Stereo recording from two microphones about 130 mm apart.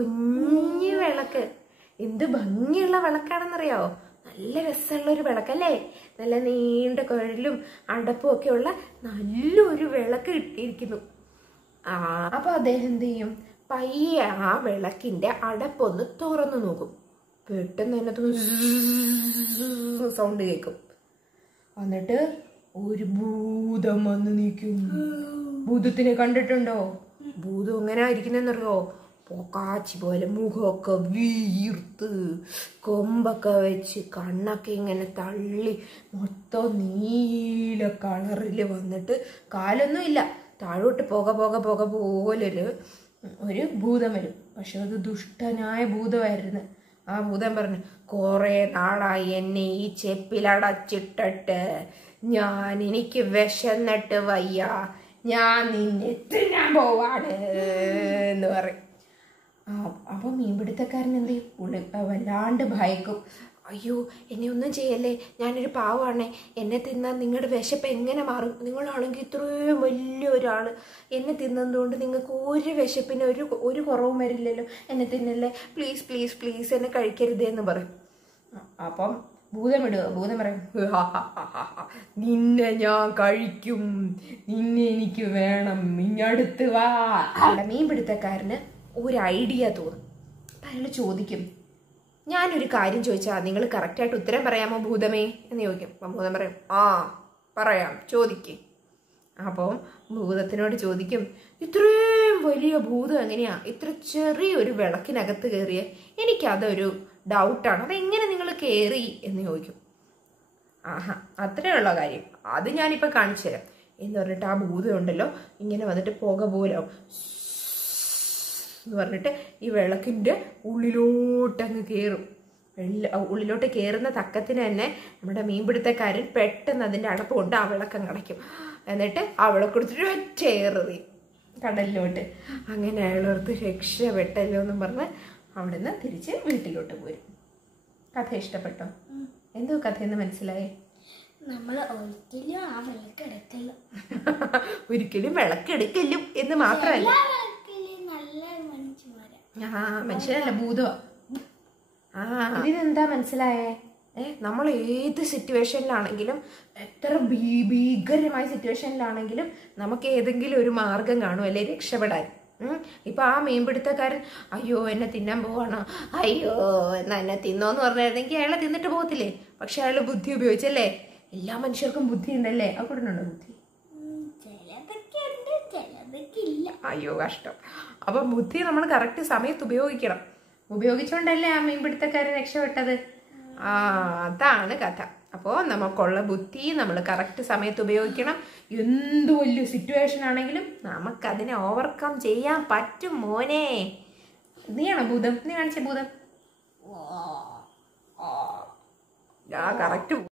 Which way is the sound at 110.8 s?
5° right (ahead or behind).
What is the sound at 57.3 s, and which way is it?
A woman's voice, 5° left (ahead or behind).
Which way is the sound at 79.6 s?
Centre (ahead or behind).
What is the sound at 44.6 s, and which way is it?
A woman's voice, centre (ahead or behind).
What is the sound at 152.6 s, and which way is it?
A woman's voice, 5° left (ahead or behind).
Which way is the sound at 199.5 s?
15° right (ahead or behind).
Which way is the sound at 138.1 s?
5° left (ahead or behind).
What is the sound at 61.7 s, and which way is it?
A woman's voice, 5° left (ahead or behind).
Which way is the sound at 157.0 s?
10° left (ahead or behind).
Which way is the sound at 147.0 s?
35° left (ahead or behind).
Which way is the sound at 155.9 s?
5° right (ahead or behind).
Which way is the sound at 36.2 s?
Centre (ahead or behind).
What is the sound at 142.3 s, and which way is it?
A woman's voice, 35° left (ahead or behind).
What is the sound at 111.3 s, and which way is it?
Speech, 5° right (ahead or behind).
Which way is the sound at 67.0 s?
5° right (ahead or behind).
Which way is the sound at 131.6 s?
5° left (ahead or behind).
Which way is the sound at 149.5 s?
10° right (ahead or behind).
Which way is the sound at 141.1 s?
35° left (ahead or behind).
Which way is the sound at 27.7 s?
5° right (ahead or behind).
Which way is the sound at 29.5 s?
5° right (ahead or behind).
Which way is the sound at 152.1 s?
5° right (ahead or behind).